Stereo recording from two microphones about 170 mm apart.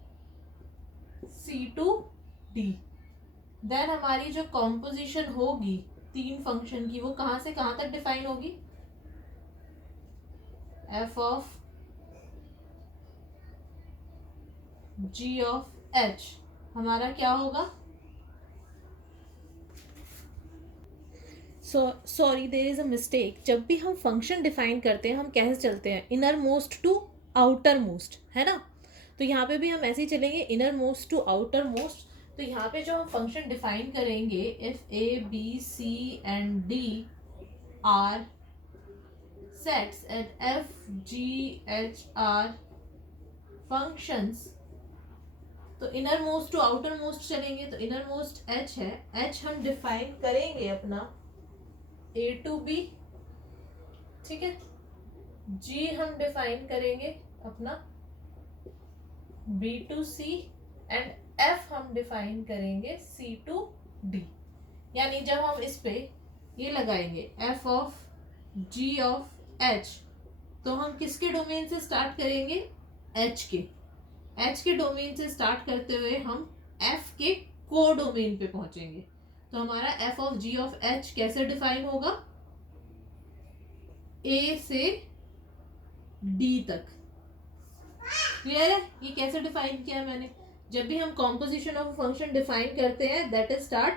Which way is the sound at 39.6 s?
25° right (ahead or behind).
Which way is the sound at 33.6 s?
25° right (ahead or behind).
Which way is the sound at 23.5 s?
65° right (ahead or behind).